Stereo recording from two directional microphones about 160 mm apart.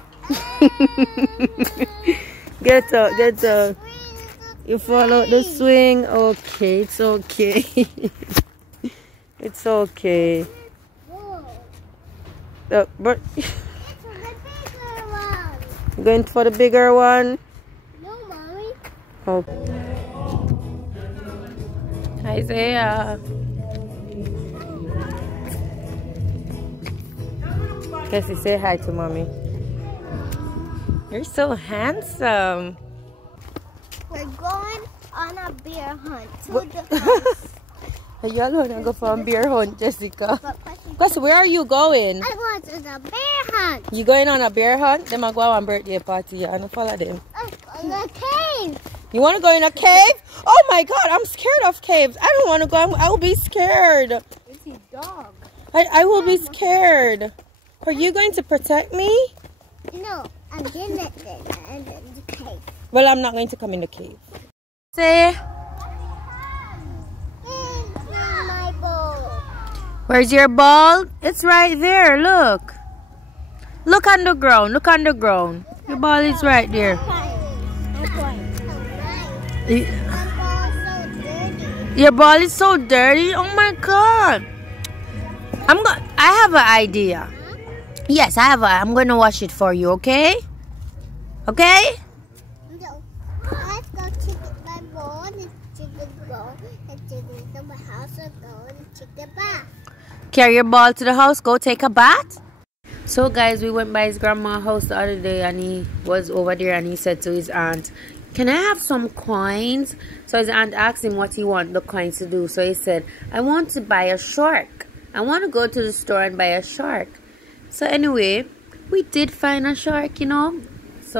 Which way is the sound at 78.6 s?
10° right (ahead or behind).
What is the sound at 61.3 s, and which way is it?
Speech, 10° left (ahead or behind).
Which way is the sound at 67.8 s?
15° right (ahead or behind).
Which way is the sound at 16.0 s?
15° right (ahead or behind).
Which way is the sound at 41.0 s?
30° right (ahead or behind).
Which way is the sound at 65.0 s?
Centre (ahead or behind).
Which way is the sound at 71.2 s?
15° left (ahead or behind).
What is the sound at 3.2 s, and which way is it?
Speech, 25° right (ahead or behind).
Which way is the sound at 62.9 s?
40° right (ahead or behind).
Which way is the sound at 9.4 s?
Centre (ahead or behind).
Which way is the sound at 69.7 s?
Centre (ahead or behind).